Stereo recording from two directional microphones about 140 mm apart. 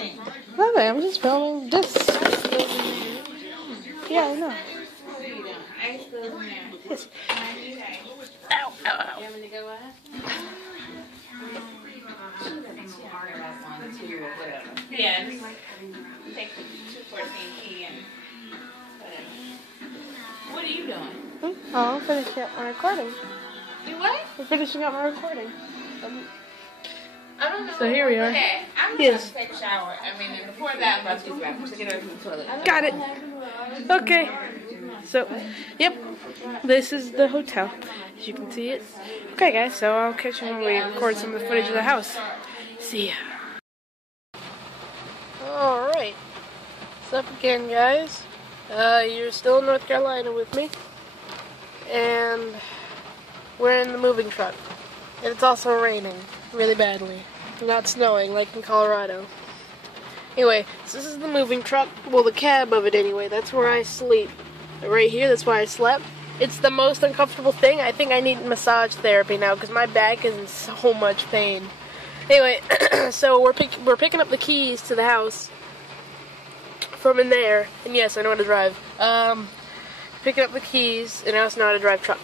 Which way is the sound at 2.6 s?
35° right (ahead or behind).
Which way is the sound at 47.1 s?
5° left (ahead or behind).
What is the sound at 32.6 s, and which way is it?
A woman's voice, 5° right (ahead or behind).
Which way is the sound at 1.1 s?
40° right (ahead or behind).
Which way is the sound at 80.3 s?
15° right (ahead or behind).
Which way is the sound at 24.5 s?
30° right (ahead or behind).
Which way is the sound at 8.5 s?
Centre (ahead or behind).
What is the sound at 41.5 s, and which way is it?
A man's voice, 10° right (ahead or behind).